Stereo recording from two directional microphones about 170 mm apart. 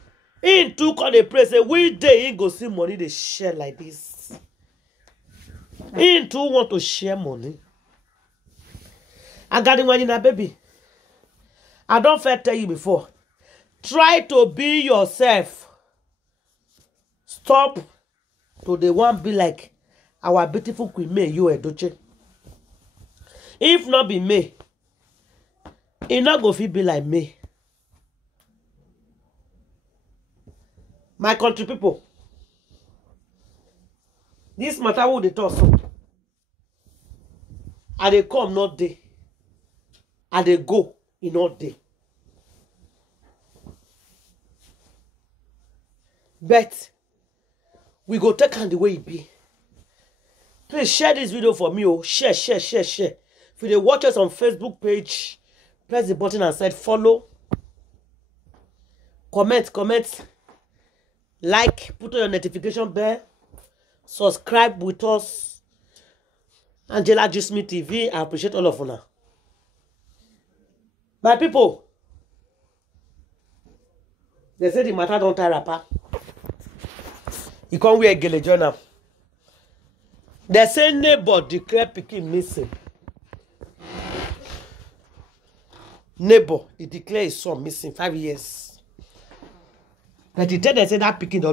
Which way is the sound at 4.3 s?
35° right (ahead or behind).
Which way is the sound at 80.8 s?
35° left (ahead or behind).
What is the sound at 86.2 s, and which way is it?
Speech, 5° right (ahead or behind).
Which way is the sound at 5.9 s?
5° right (ahead or behind).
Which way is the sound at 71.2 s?
10° right (ahead or behind).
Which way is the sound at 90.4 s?
5° right (ahead or behind).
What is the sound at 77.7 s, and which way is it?
Speech, 10° right (ahead or behind).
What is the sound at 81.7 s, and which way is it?
Speech, 20° left (ahead or behind).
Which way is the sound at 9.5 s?
20° right (ahead or behind).